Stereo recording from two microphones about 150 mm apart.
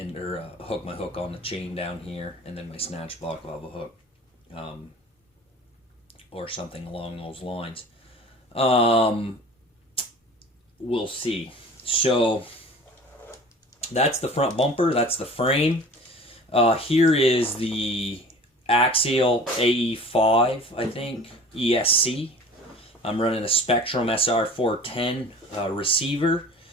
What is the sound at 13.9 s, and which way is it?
Speech, 45° left (ahead or behind).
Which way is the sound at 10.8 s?
35° left (ahead or behind).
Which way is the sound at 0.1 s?
40° left (ahead or behind).